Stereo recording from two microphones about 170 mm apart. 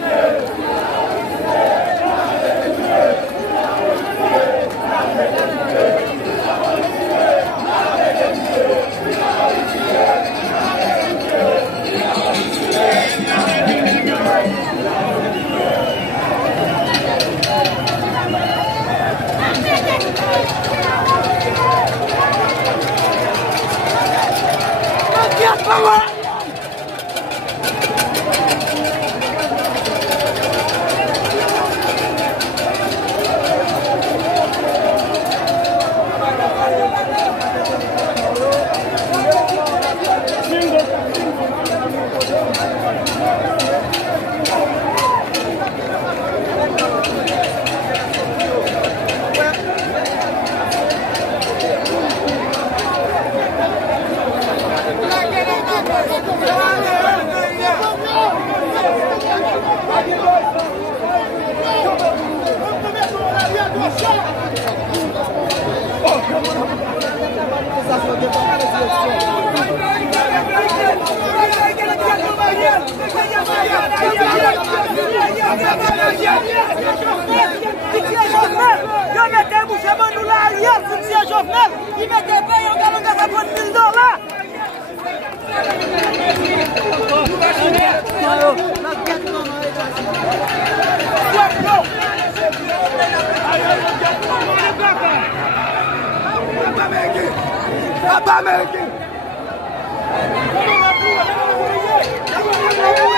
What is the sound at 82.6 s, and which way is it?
Chatter, 30° right (ahead or behind).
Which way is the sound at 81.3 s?
10° right (ahead or behind).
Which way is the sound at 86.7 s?
65° right (ahead or behind).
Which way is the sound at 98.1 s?
20° right (ahead or behind).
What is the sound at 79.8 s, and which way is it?
Chatter, 20° right (ahead or behind).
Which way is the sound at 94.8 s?
55° right (ahead or behind).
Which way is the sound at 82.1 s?
30° right (ahead or behind).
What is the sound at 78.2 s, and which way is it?
Chatter, 20° right (ahead or behind).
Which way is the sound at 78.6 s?
15° right (ahead or behind).